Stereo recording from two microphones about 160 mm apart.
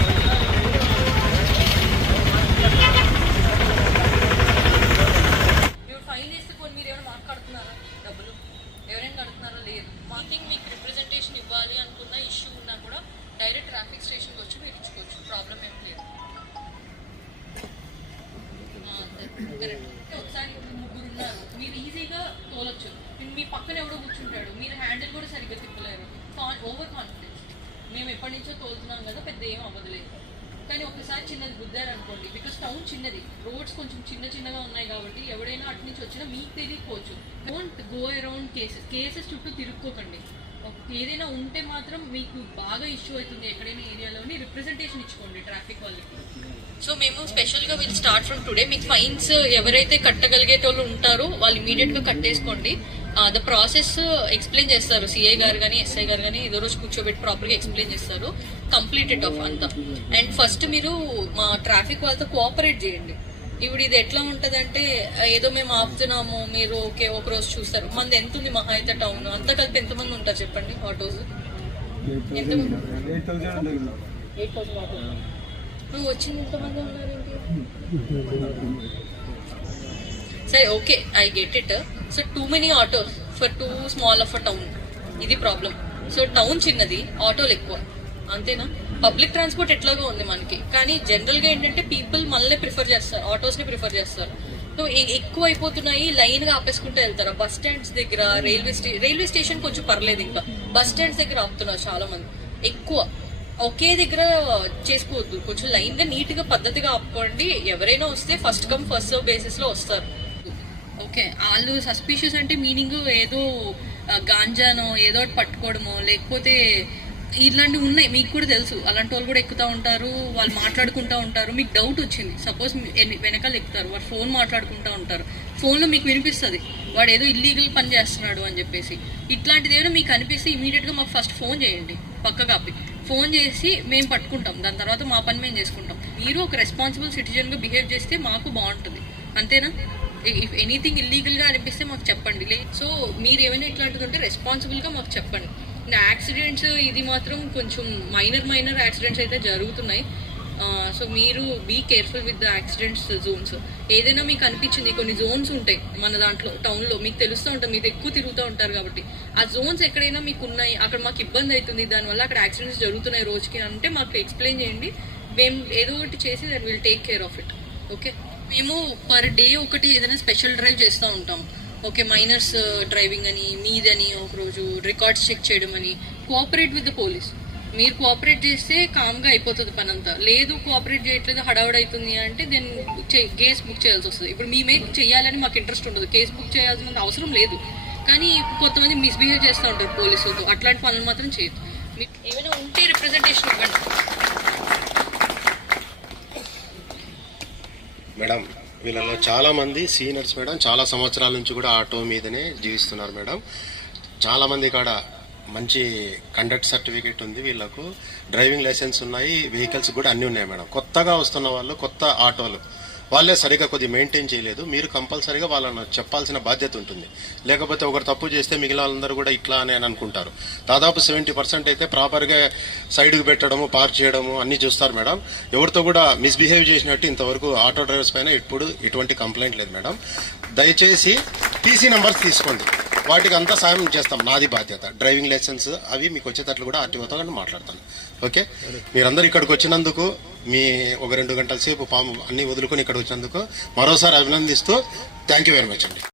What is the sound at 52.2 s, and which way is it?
Speech, centre (ahead or behind).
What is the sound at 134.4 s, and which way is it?
A woman's voice, 75° right (ahead or behind).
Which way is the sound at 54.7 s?
35° right (ahead or behind).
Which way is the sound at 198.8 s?
55° right (ahead or behind).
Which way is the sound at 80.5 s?
40° right (ahead or behind).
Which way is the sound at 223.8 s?
30° right (ahead or behind).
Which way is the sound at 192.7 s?
55° right (ahead or behind).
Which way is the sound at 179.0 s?
65° right (ahead or behind).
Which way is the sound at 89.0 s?
40° right (ahead or behind).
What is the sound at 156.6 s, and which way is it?
A woman's voice, 65° right (ahead or behind).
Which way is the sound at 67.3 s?
40° right (ahead or behind).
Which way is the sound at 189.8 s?
20° right (ahead or behind).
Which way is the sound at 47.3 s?
30° right (ahead or behind).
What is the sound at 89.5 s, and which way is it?
A woman's voice, 40° right (ahead or behind).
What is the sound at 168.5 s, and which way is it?
A woman's voice, 70° right (ahead or behind).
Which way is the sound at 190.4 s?
65° right (ahead or behind).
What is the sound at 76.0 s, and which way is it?
A woman's voice, 40° right (ahead or behind).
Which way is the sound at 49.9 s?
35° right (ahead or behind).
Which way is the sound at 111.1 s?
70° right (ahead or behind).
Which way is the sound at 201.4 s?
30° right (ahead or behind).